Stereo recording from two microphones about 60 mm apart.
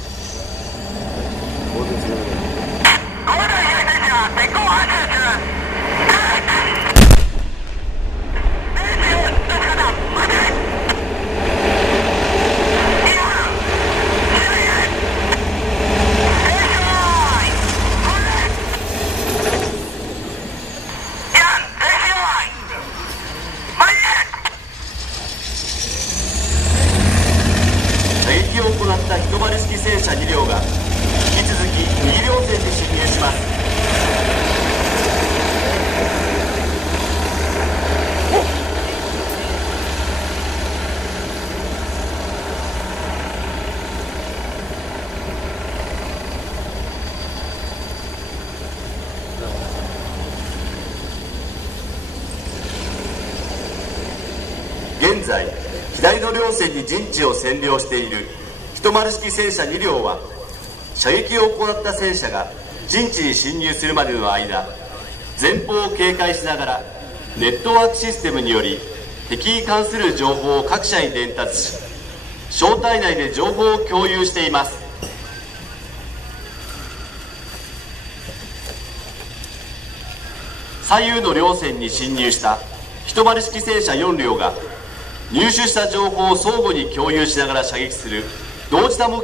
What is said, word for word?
現在左の両線に陣地を占領している一丸式戦車に両は射撃を行った戦車が陣地に侵入するまでの間、前方を警戒しながらネットワークシステムにより敵に関する情報を各社に伝達し、小隊内で情報を共有しています。左右の両線に侵入した一丸式戦車よん両が入手した情報を相互に共有しながら射撃する同時多目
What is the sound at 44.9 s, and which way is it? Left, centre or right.
Vehicle, centre.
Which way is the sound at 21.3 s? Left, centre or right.
Right.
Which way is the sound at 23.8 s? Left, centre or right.
Right.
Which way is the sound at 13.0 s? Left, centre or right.
Right.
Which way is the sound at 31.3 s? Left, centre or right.
Right.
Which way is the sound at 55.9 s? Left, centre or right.
Right.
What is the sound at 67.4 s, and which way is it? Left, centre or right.
A man's voice, right.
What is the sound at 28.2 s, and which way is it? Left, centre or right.
Vehicle, right.